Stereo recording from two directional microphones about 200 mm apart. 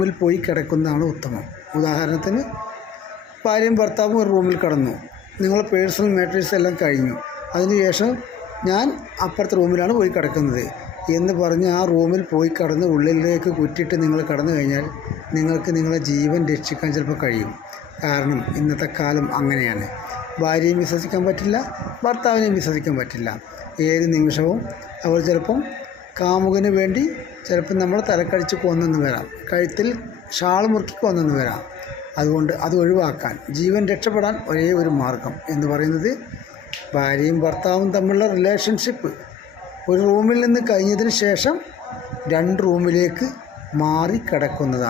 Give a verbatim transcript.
റൂമിൽ പോയി കിടക്കുന്നതാണ് ഉത്തമം. ഉദാഹരണത്തിന് ഭാര്യയും ഭർത്താവും ഒരു റൂമിൽ കിടന്നു, നിങ്ങൾ പേഴ്സണൽ മാറ്റേഴ്സ് എല്ലാം കഴിഞ്ഞു, അതിനുശേഷം ഞാൻ അപ്പുറത്തെ റൂമിലാണ് പോയി കിടക്കുന്നത് എന്ന് പറഞ്ഞ് ആ റൂമിൽ പോയി കിടന്ന് ഉള്ളിലേക്ക് കുറ്റിയിട്ട് നിങ്ങൾ കിടന്നു കഴിഞ്ഞാൽ നിങ്ങൾക്ക് നിങ്ങളെ ജീവൻ രക്ഷിക്കാൻ ചിലപ്പോൾ കഴിയും. കാരണം ഇന്നത്തെ കാലം അങ്ങനെയാണ്. ഭാര്യയും വിശ്വസിക്കാൻ പറ്റില്ല, ഭർത്താവിനെയും വിശ്വസിക്കാൻ പറ്റില്ല. ഏത് നിമിഷവും അവർ ചിലപ്പം കാമുകന് വേണ്ടി ചിലപ്പം നമ്മൾ തലക്കടിച്ച് കൊന്നെന്ന് വരാം, കഴുത്തിൽ ഷാൾ മുറുക്കി കൊന്നെന്ന് വരാം. അതുകൊണ്ട് അത് ഒഴിവാക്കാൻ, ജീവൻ രക്ഷപ്പെടാൻ ഒരേ ഒരു മാർഗം എന്ന് പറയുന്നത് ഭാര്യയും ഭർത്താവും തമ്മിലുള്ള റിലേഷൻഷിപ്പ് ഒരു റൂമിൽ നിന്ന് കഴിഞ്ഞതിന് ശേഷം രണ്ട് റൂമിലേക്ക് മാറി കിടക്കുന്നതാണ്.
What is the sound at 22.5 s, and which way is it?
Speech, 25° left (ahead or behind).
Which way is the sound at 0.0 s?
25° left (ahead or behind).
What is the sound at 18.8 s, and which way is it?
Speech, 25° left (ahead or behind).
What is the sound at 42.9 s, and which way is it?
Speech, 25° left (ahead or behind).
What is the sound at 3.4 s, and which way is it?
Speech, 25° left (ahead or behind).